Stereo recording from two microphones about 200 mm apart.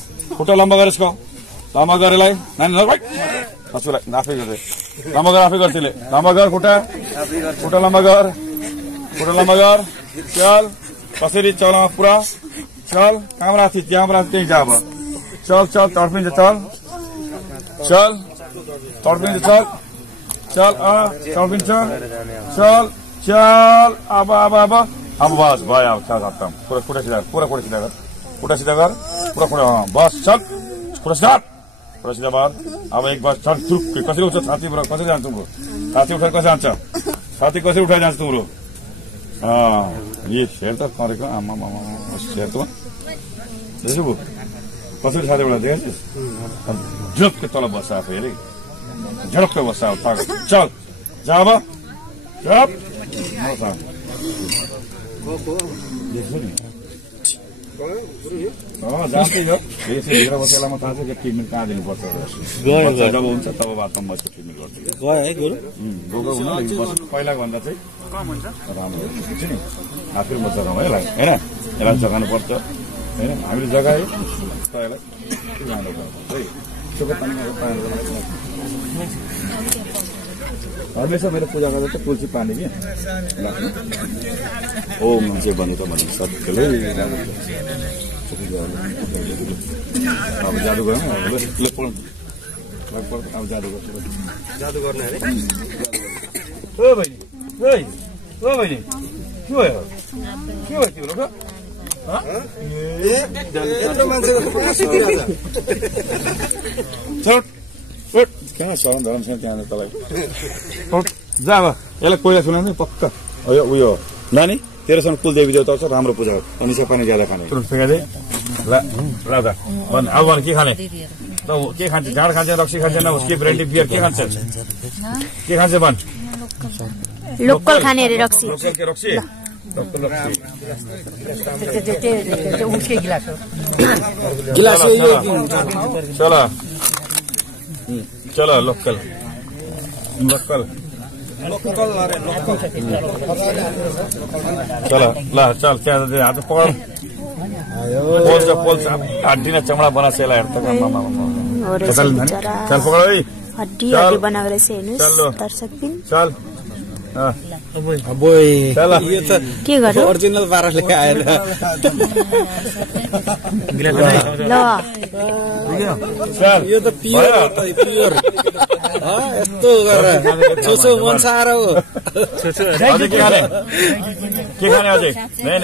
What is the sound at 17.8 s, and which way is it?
A man's voice, 25° left (ahead or behind).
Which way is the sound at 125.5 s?
30° left (ahead or behind).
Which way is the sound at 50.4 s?
35° left (ahead or behind).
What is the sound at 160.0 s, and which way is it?
A man's voice, 30° right (ahead or behind).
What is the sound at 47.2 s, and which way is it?
Speech, 30° left (ahead or behind).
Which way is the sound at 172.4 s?
60° right (ahead or behind).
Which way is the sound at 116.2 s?
50° left (ahead or behind).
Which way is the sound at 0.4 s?
30° left (ahead or behind).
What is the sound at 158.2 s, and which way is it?
A man's voice, 30° right (ahead or behind).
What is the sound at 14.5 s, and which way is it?
Speech, 15° left (ahead or behind).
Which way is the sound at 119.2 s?
25° left (ahead or behind).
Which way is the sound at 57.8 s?
55° left (ahead or behind).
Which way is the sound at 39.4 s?
35° left (ahead or behind).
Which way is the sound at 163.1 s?
30° left (ahead or behind).